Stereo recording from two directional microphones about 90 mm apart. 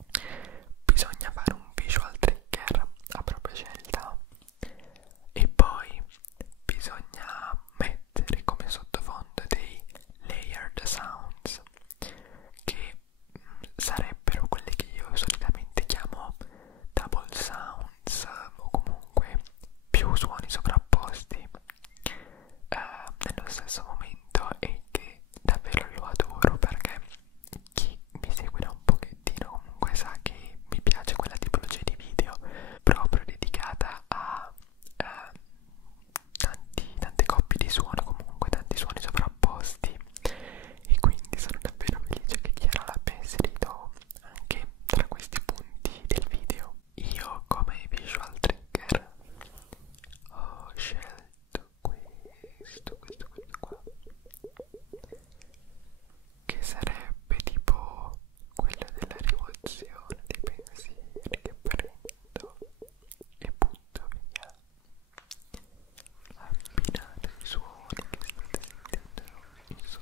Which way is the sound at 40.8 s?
30° right (ahead or behind).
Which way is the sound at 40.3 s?
15° right (ahead or behind).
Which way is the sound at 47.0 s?
15° left (ahead or behind).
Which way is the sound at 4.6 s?
10° left (ahead or behind).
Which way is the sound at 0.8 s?
25° right (ahead or behind).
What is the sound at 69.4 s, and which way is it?
Whispering, centre (ahead or behind).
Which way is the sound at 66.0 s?
20° left (ahead or behind).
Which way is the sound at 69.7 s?
25° left (ahead or behind).